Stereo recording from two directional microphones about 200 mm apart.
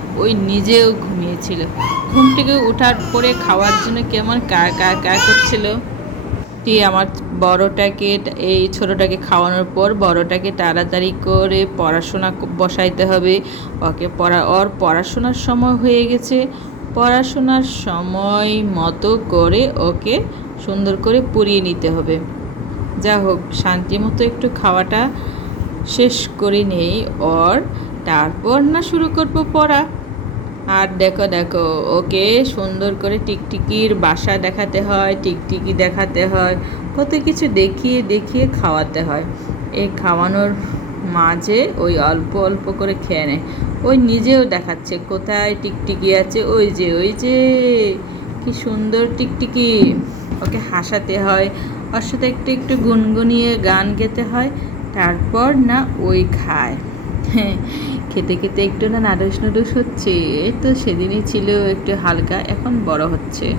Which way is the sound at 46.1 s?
25° right (ahead or behind).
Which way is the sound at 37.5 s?
65° right (ahead or behind).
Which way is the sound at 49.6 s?
60° right (ahead or behind).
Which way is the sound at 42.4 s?
25° right (ahead or behind).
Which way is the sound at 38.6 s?
25° right (ahead or behind).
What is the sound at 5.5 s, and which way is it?
Speech, 20° right (ahead or behind).